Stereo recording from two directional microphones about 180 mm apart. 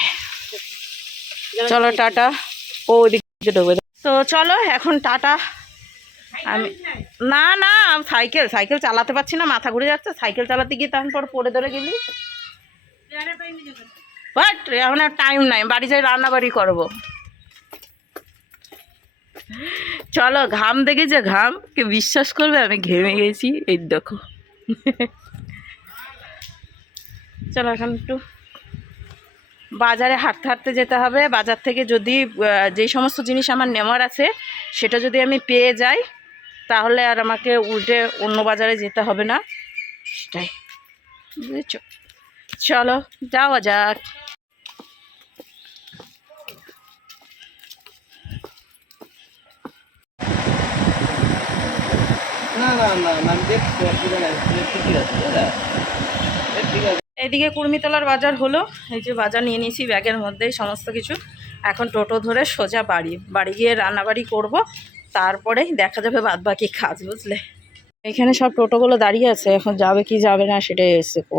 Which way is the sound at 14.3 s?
5° right (ahead or behind).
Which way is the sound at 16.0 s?
30° left (ahead or behind).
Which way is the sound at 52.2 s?
45° right (ahead or behind).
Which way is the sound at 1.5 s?
Centre (ahead or behind).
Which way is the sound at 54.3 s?
50° right (ahead or behind).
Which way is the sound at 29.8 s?
10° right (ahead or behind).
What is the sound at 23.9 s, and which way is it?
Speech, centre (ahead or behind).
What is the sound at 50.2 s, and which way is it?
Vehicle, 50° right (ahead or behind).